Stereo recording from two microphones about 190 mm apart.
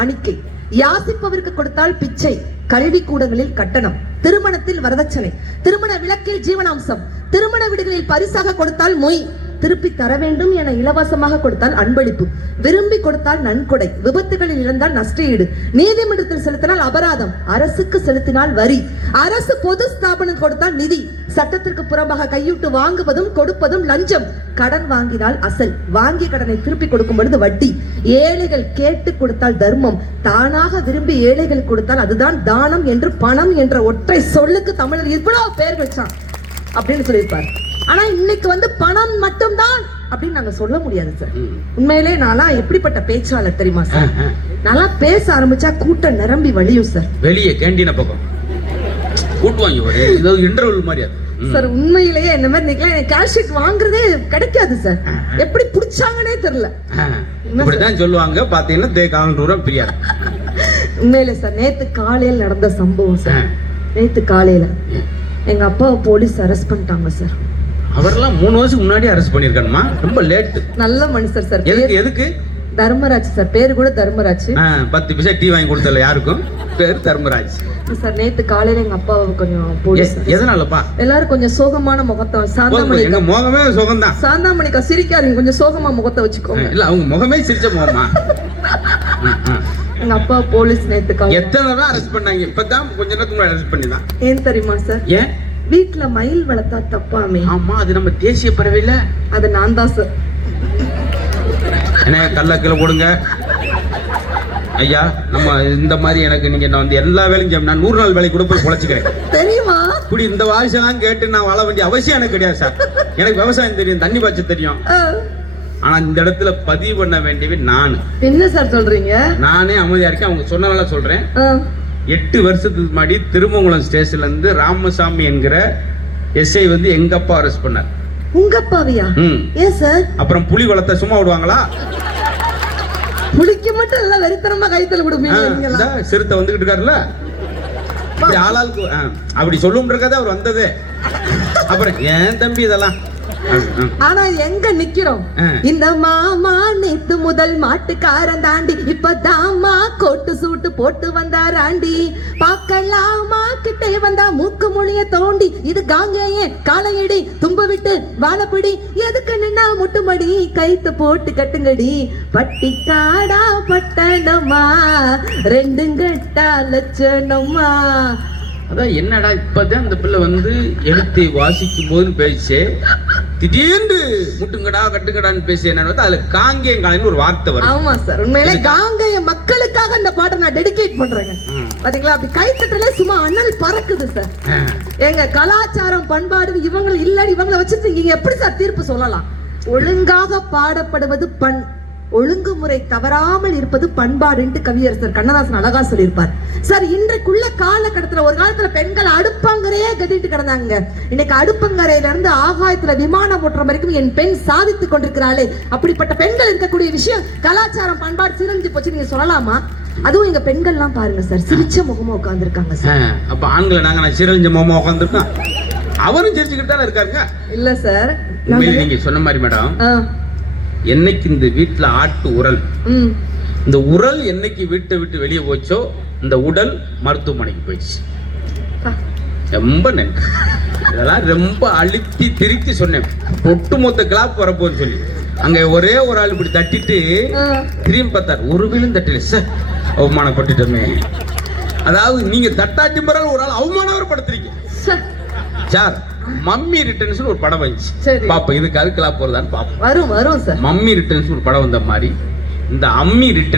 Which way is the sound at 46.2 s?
20° left (ahead or behind).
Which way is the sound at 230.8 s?
20° left (ahead or behind).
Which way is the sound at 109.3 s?
15° left (ahead or behind).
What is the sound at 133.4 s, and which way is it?
A woman's voice, 25° left (ahead or behind).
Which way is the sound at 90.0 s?
20° left (ahead or behind).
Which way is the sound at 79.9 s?
20° left (ahead or behind).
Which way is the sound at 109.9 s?
15° left (ahead or behind).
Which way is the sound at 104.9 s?
20° left (ahead or behind).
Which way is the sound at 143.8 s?
20° left (ahead or behind).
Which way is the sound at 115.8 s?
20° left (ahead or behind).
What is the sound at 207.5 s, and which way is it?
A woman's voice, 20° left (ahead or behind).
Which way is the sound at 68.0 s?
20° left (ahead or behind).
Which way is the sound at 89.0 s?
20° left (ahead or behind).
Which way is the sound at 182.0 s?
20° left (ahead or behind).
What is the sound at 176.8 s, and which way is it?
Speech, 15° left (ahead or behind).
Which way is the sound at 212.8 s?
15° left (ahead or behind).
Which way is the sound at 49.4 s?
20° left (ahead or behind).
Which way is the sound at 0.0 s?
20° left (ahead or behind).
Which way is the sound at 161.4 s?
20° left (ahead or behind).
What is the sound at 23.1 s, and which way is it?
A woman's voice, 20° left (ahead or behind).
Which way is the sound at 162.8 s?
20° left (ahead or behind).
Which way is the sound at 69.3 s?
20° left (ahead or behind).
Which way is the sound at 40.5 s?
30° left (ahead or behind).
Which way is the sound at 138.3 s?
15° left (ahead or behind).